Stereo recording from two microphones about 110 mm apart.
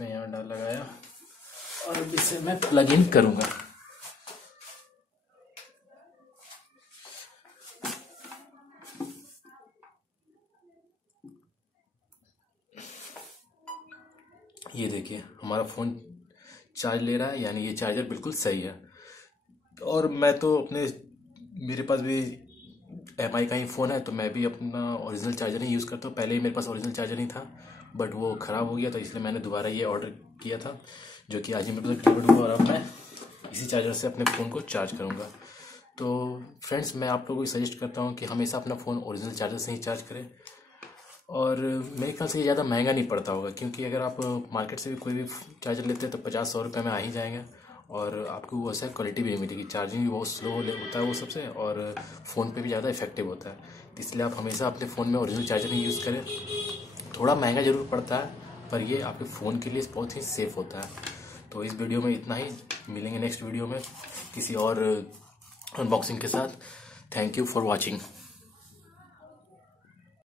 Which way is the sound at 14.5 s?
45° left (ahead or behind).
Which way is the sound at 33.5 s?
60° left (ahead or behind).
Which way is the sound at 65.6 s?
5° left (ahead or behind).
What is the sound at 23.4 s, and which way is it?
Speech, 30° left (ahead or behind).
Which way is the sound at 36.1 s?
35° left (ahead or behind).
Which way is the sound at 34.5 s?
10° left (ahead or behind).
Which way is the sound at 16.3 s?
30° left (ahead or behind).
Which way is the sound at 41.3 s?
25° left (ahead or behind).